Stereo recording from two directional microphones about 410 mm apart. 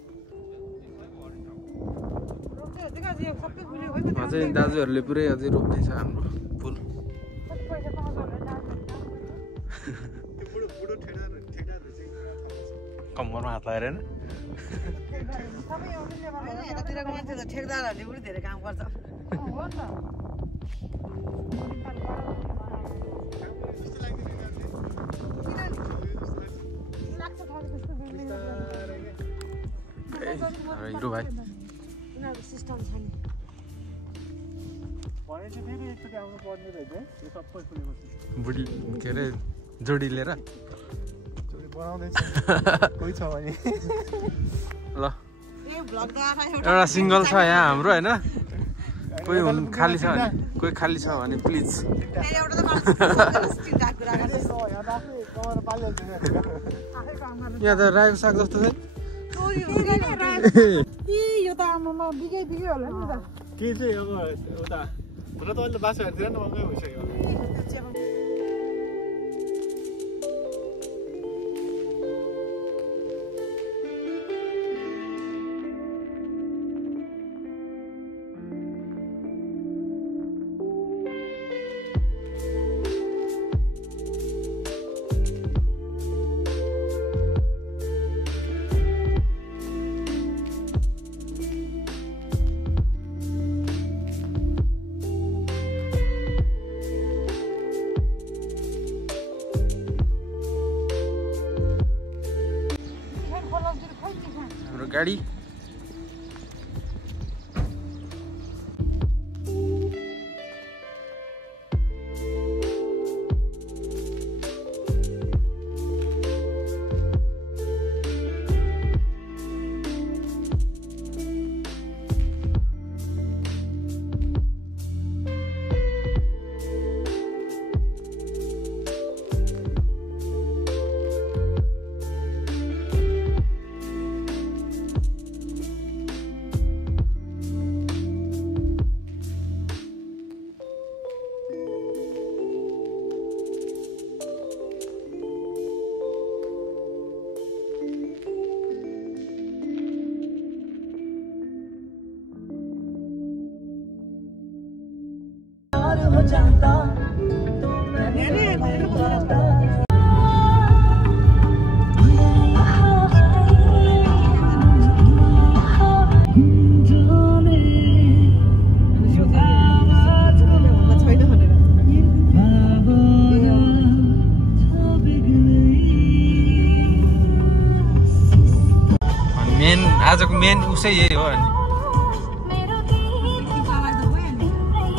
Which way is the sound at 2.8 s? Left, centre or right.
Centre.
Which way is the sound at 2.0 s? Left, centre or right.
Centre.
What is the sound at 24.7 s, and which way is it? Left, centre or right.
Music, right.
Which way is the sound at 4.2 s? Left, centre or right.
Centre.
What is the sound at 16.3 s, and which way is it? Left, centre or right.
Speech, centre.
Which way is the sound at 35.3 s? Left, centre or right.
Centre.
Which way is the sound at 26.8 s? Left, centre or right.
Centre.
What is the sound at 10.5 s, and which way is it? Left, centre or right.
Vehicle, left.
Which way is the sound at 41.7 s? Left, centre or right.
Centre.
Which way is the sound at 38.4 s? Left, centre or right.
Centre.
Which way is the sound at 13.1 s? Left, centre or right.
Centre.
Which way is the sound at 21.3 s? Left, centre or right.
Centre.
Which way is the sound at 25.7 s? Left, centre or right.
Right.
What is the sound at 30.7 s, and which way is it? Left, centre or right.
Speech, centre.